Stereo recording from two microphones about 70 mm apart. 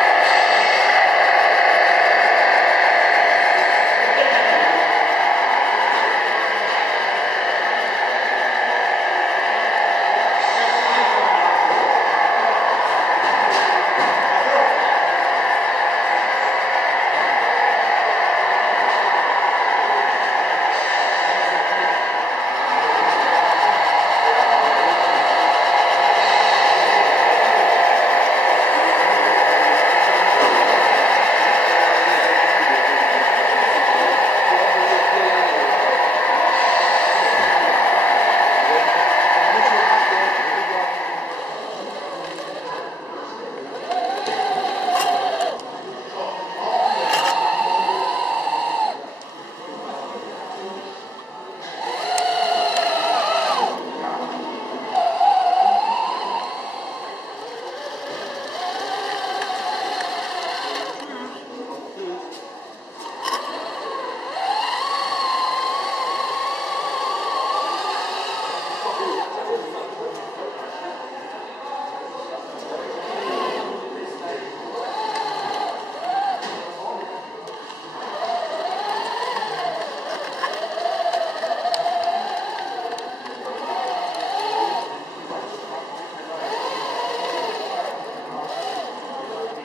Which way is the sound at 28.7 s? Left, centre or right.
Left.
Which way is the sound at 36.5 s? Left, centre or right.
Left.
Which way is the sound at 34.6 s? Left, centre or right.
Left.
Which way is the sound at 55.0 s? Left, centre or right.
Centre.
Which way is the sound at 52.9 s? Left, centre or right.
Centre.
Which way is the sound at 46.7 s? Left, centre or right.
Centre.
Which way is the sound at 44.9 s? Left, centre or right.
Centre.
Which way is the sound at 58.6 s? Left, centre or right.
Centre.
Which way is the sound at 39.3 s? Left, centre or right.
Left.